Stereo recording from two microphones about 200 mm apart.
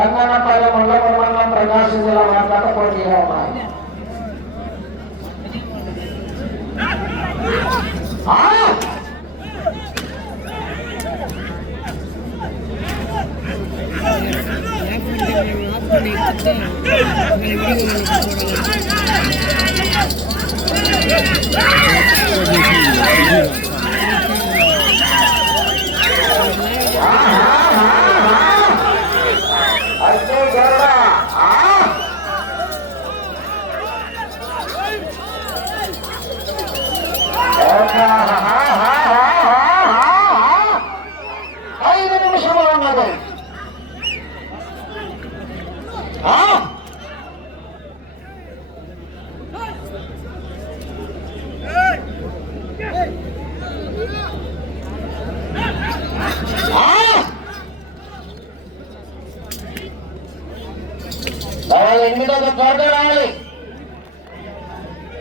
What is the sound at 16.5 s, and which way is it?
Speech, 50° left (ahead or behind).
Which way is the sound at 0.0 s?
55° right (ahead or behind).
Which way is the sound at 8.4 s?
55° right (ahead or behind).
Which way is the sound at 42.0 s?
20° left (ahead or behind).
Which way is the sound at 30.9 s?
60° right (ahead or behind).